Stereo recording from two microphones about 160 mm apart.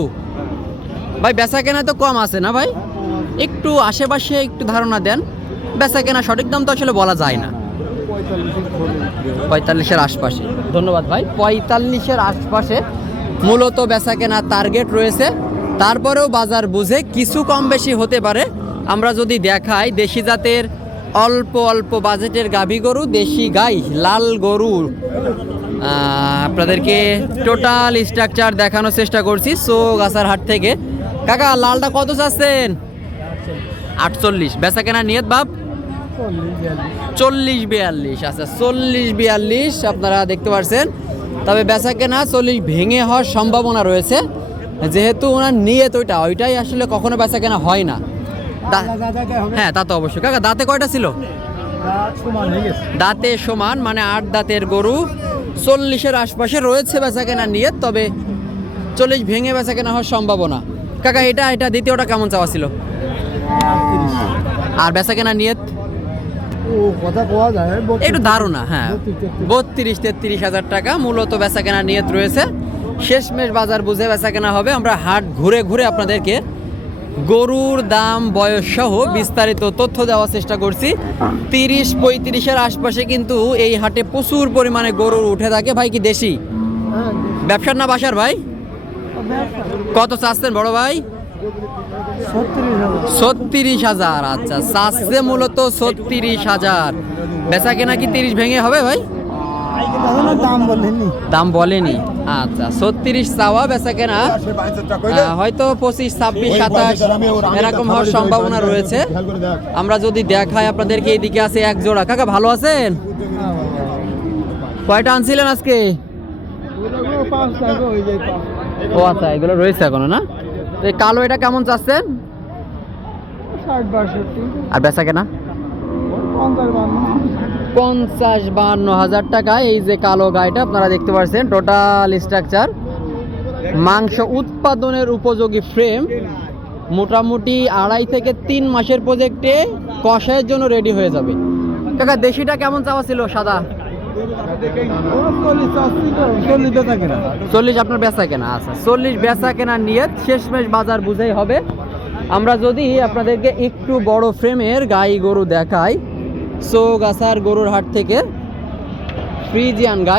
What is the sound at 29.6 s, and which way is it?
Speech, 20° right (ahead or behind).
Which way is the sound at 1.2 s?
5° right (ahead or behind).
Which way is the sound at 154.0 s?
25° right (ahead or behind).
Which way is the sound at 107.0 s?
50° left (ahead or behind).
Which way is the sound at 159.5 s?
25° right (ahead or behind).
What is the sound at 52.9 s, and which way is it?
Speech, 10° right (ahead or behind).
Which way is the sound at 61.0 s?
20° right (ahead or behind).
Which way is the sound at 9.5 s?
25° right (ahead or behind).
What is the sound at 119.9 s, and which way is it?
Speech, 45° right (ahead or behind).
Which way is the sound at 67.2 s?
20° right (ahead or behind).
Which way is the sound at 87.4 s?
10° right (ahead or behind).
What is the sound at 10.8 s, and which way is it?
Speech, 40° right (ahead or behind).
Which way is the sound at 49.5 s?
5° right (ahead or behind).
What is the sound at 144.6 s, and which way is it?
Speech, 90° right.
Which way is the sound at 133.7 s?
20° right (ahead or behind).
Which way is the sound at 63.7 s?
20° right (ahead or behind).